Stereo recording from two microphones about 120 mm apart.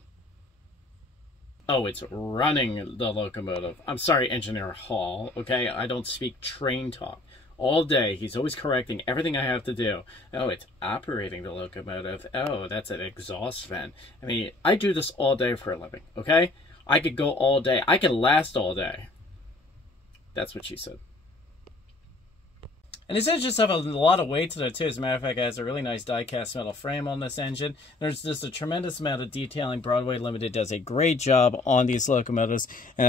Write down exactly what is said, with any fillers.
Oh, it's running the locomotive. I'm sorry, Engineer Hall, okay? I don't speak train talk. All day, he's always correcting everything I have to do. Oh, it's operating the locomotive. Oh, that's an exhaust vent. I mean, I do this all day for a living, okay? I could go all day. I can last all day. That's what she said. And these engines have a lot of weight to them too. As a matter of fact, it has a really nice die-cast metal frame on this engine. There's just a tremendous amount of detailing. Broadway Limited does a great job on these locomotives. And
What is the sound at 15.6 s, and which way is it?
Speech, 20° left (ahead or behind).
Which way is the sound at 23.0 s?
50° left (ahead or behind).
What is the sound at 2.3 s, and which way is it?
Speech, 45° left (ahead or behind).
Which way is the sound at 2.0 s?
30° left (ahead or behind).